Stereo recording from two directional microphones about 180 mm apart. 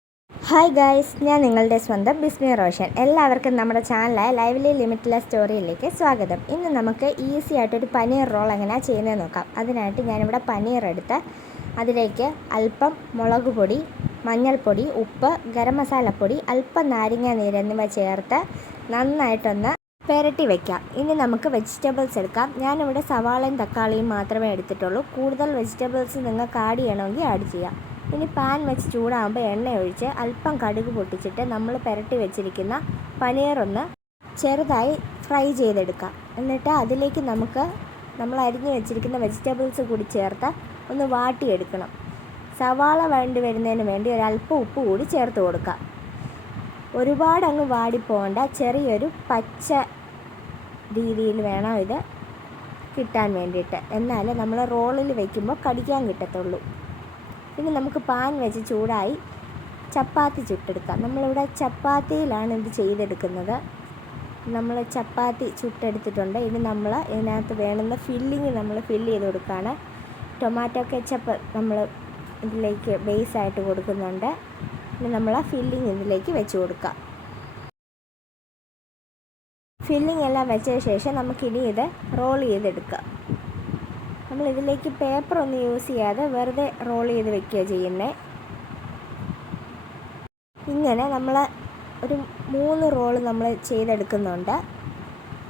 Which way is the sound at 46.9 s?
10° left (ahead or behind).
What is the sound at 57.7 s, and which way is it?
Speech, 15° left (ahead or behind).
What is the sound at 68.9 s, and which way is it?
Speech, 10° left (ahead or behind).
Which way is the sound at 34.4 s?
20° left (ahead or behind).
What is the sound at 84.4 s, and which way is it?
Speech, 10° left (ahead or behind).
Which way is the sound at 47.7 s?
10° left (ahead or behind).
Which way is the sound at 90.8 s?
15° left (ahead or behind).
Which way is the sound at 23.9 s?
15° left (ahead or behind).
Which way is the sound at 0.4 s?
20° left (ahead or behind).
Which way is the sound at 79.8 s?
15° left (ahead or behind).